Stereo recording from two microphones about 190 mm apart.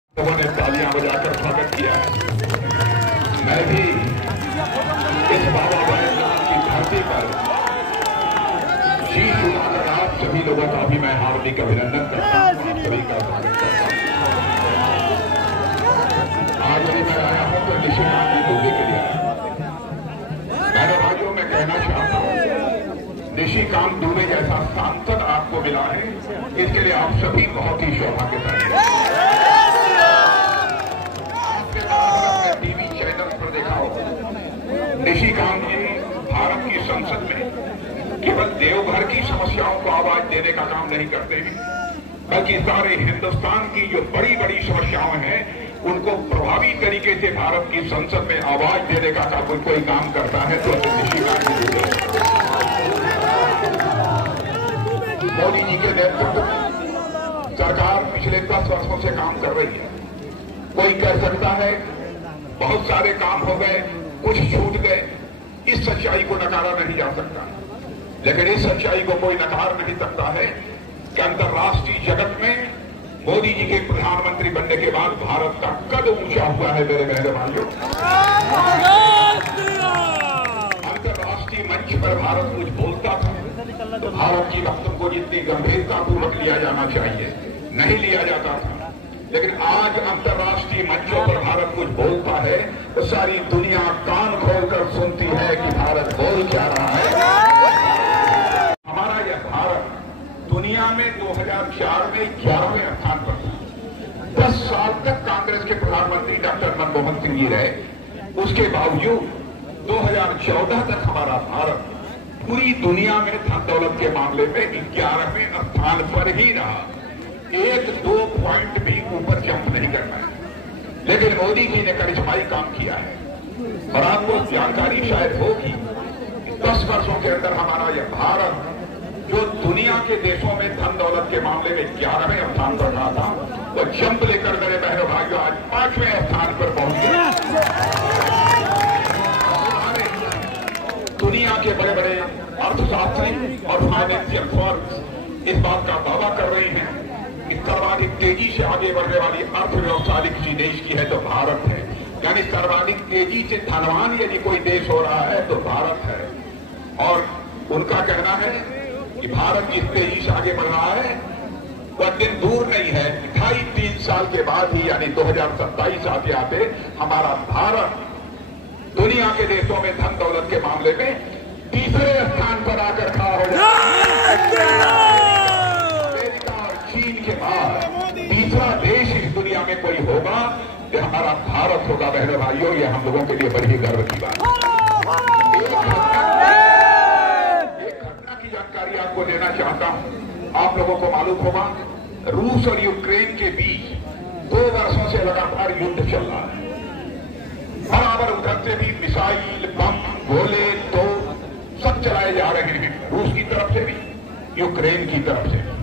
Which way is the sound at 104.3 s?
25° left (ahead or behind).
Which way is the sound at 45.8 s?
35° left (ahead or behind).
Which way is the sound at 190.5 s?
30° left (ahead or behind).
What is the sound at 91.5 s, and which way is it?
A man's voice, 30° left (ahead or behind).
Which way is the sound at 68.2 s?
30° left (ahead or behind).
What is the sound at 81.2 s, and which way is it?
Run, 30° left (ahead or behind).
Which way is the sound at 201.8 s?
25° left (ahead or behind).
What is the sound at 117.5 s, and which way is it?
A man's voice, 30° left (ahead or behind).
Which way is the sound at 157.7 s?
25° left (ahead or behind).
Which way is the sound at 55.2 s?
25° left (ahead or behind).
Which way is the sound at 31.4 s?
20° right (ahead or behind).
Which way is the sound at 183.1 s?
30° left (ahead or behind).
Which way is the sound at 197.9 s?
30° left (ahead or behind).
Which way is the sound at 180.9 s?
30° left (ahead or behind).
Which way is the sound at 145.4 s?
30° left (ahead or behind).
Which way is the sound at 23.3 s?
30° left (ahead or behind).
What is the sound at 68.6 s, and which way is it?
Speech, 30° left (ahead or behind).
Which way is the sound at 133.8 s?
30° left (ahead or behind).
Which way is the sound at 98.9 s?
30° left (ahead or behind).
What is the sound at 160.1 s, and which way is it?
A man's voice, 30° left (ahead or behind).